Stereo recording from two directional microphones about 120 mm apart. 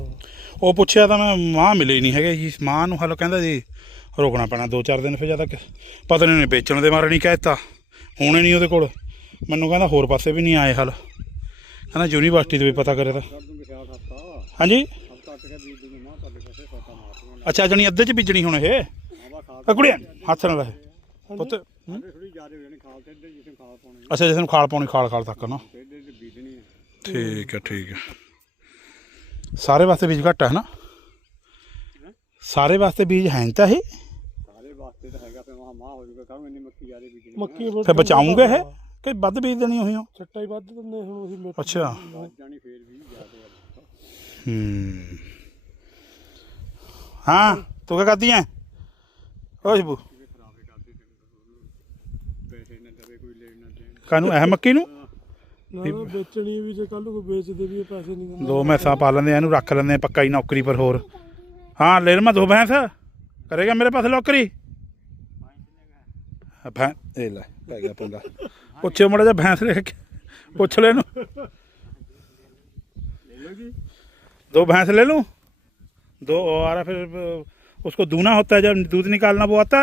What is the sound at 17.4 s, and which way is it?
A man's voice, 50° right (ahead or behind).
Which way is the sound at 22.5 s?
15° right (ahead or behind).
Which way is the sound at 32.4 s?
60° right (ahead or behind).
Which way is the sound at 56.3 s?
40° right (ahead or behind).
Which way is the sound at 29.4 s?
50° right (ahead or behind).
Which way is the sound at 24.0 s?
40° right (ahead or behind).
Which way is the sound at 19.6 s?
90° right.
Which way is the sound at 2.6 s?
30° right (ahead or behind).